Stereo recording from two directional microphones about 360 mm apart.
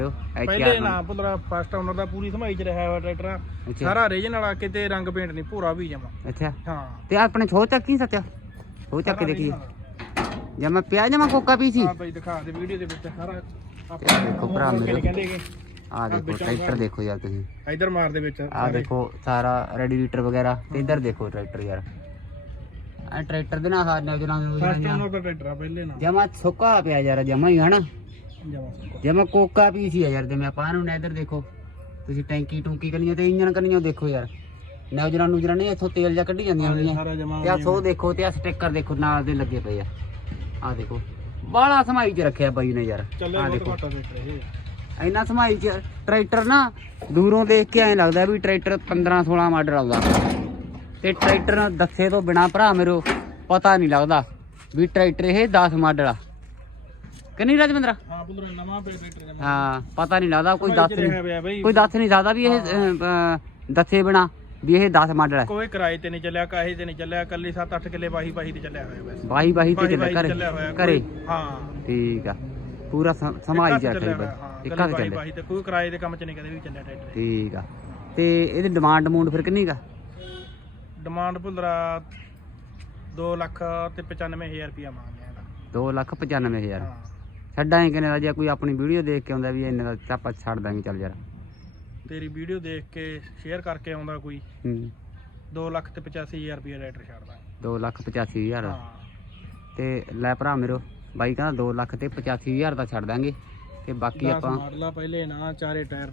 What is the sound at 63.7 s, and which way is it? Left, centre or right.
A man's voice, centre.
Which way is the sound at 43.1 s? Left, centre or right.
Right.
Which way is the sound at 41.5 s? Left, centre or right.
Centre.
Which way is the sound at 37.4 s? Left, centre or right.
Centre.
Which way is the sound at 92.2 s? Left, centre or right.
Centre.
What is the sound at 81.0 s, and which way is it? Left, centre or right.
A man's voice, centre.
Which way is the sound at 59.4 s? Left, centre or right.
Centre.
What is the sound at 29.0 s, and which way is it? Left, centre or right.
A man's voice, right.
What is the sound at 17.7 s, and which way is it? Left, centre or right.
Speech, right.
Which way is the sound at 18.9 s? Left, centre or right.
Centre.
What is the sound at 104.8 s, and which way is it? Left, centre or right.
Speech, centre.